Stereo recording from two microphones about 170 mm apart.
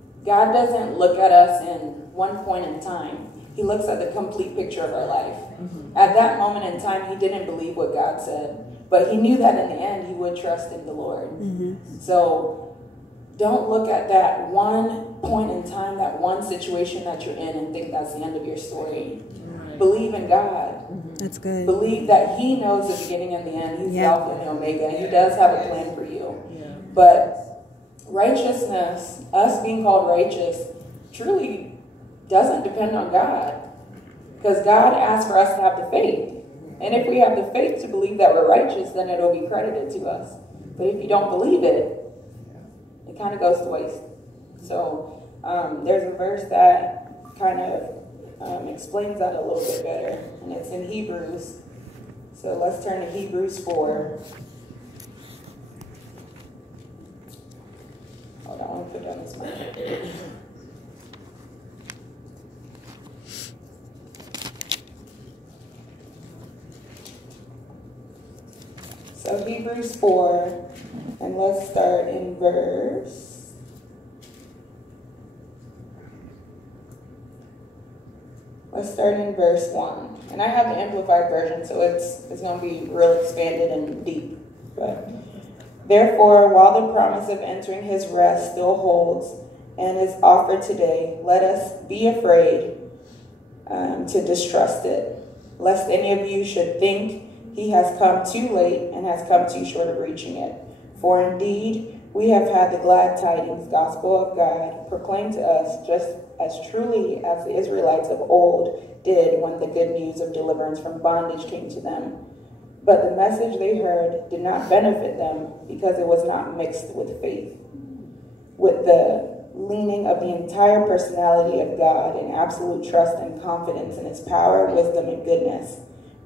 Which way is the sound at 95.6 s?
30° left (ahead or behind).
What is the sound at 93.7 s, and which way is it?
A woman's voice, 30° left (ahead or behind).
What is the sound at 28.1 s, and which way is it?
A woman's voice, 30° left (ahead or behind).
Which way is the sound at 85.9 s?
30° left (ahead or behind).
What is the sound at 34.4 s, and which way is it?
A woman's voice, 35° left (ahead or behind).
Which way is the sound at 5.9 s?
30° left (ahead or behind).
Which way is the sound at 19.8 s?
30° left (ahead or behind).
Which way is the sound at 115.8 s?
30° left (ahead or behind).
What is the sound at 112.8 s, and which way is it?
A woman's voice, 30° left (ahead or behind).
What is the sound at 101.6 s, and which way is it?
A woman's voice, 30° left (ahead or behind).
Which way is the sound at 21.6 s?
30° left (ahead or behind).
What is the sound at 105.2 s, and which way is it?
A woman's voice, 30° left (ahead or behind).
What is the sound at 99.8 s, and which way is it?
Speech, 40° left (ahead or behind).